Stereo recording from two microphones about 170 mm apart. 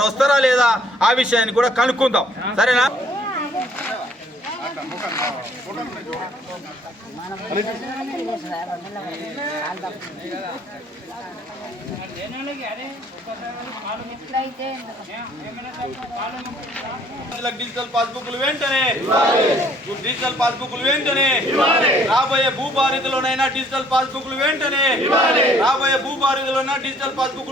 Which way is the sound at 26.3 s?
Centre (ahead or behind).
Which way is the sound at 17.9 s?
5° left (ahead or behind).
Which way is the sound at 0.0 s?
Centre (ahead or behind).